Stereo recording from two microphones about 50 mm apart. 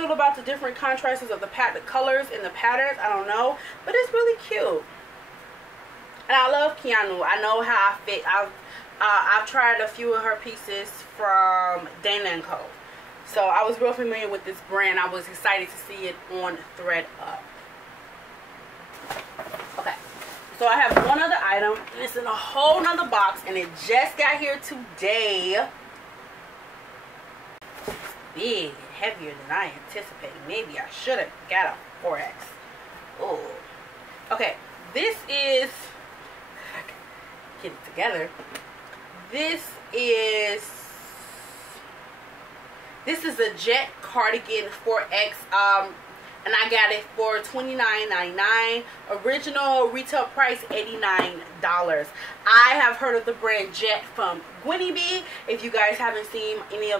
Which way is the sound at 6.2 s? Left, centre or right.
Centre.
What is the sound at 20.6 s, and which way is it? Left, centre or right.
Speech, left.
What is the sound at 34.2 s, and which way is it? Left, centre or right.
Speech, centre.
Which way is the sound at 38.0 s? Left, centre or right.
Centre.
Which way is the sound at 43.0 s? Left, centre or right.
Centre.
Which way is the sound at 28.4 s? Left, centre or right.
Centre.